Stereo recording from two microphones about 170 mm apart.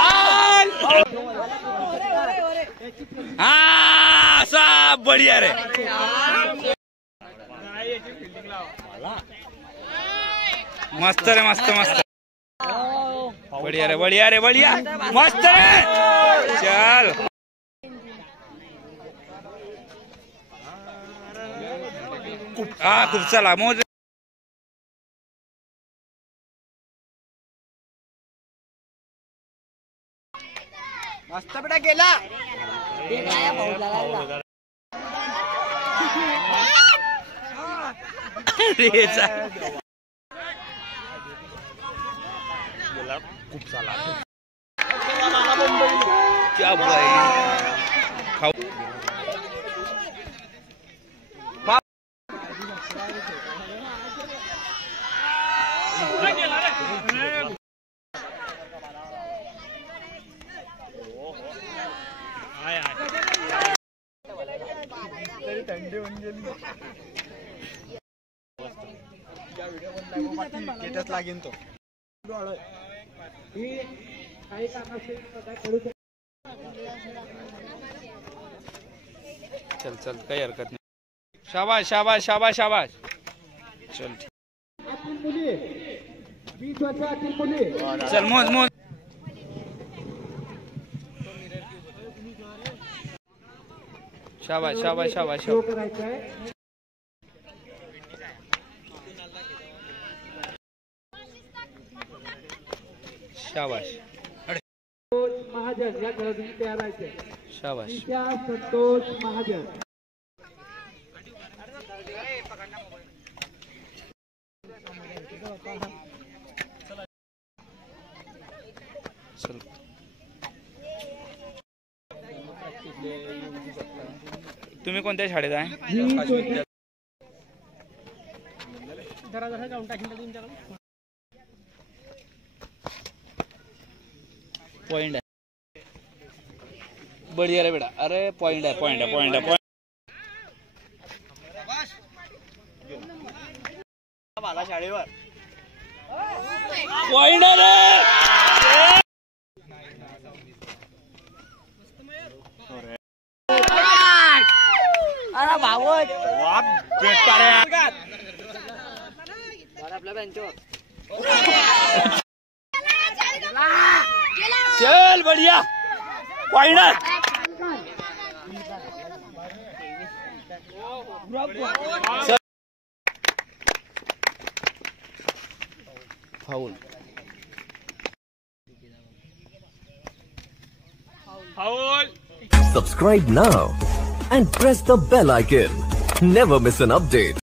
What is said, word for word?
हाँ सब बढ़िया रे। मस्त रे मस्त मस्त बढ़िया रे बढ़िया रे बढ़िया मस्त रे। चल हाँ खूप चला मोज मस्त बेटा गेला। खूप चला क्या भाई थंडी होऊन गेली या व्हिडिओ मध्ये गेटच लागेल तो ही काही कामाचे काय करू चल चल काही हरकत नाही। शाबाश शाबाश शाबाश शाबाश चल आतील मुली बीस वर्षातील मुली चल मोज मोज शाबाश शाबाश शाबाश शाबाश महाजन या खेळाडूंनी तयार राहायचे। शाबाश संतोष महाजन चल तुम्ही कोणत्या शाळेत आहे? पॉइंट है बढ़िया रे बेटा। अरे पॉइंट है पॉइंट है पॉइंट है पॉइंट शाळेवर पॉइंट रे अरे भावत वाप बेटा रे बरं आपल्या बेंचवर चल बढ़िया point foul foul. Subscribe now and press the bell icon. Never miss an update.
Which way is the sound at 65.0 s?
25° right (ahead or behind).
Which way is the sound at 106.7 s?
10° left (ahead or behind).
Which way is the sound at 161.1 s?
60° left (ahead or behind).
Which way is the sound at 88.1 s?
15° left (ahead or behind).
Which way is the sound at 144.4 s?
40° left (ahead or behind).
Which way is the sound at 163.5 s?
70° left (ahead or behind).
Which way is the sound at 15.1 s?
25° left (ahead or behind).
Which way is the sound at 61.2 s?
25° right (ahead or behind).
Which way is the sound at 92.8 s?
40° right (ahead or behind).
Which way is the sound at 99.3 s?
40° right (ahead or behind).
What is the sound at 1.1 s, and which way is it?
Chatter, 30° right (ahead or behind).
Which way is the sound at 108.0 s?
35° right (ahead or behind).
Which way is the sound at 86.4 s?
25° left (ahead or behind).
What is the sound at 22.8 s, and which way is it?
A man's voice, 20° left (ahead or behind).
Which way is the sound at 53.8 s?
40° right (ahead or behind).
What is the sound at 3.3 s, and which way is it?
Sheep, 30° left (ahead or behind).